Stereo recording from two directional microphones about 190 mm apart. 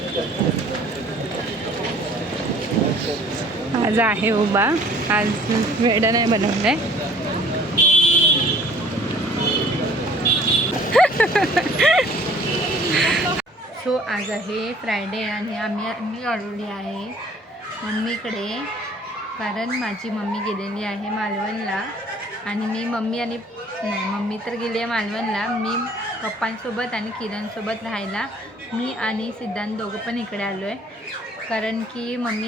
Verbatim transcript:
आज आहे उभा, आज वेडा नाही बनवलाय. सो आज आहे फ्रायडे आणि आम्ही मी आलेली आहे मम्मीकडे, कारण माझी मम्मी गेलेली आहे मालवणला आणि मी मम्मी आणि नाही मम्मी तर गेली आहे मालवणला, मी पप्पांसोबत आणि किरणसोबत राहायला मी आणि सिद्धांत दोघं पण इकडे आलो आहे, कारण की मम्मी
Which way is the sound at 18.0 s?
5° left (ahead or behind).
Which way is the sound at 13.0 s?
Centre (ahead or behind).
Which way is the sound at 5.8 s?
20° right (ahead or behind).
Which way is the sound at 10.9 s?
5° left (ahead or behind).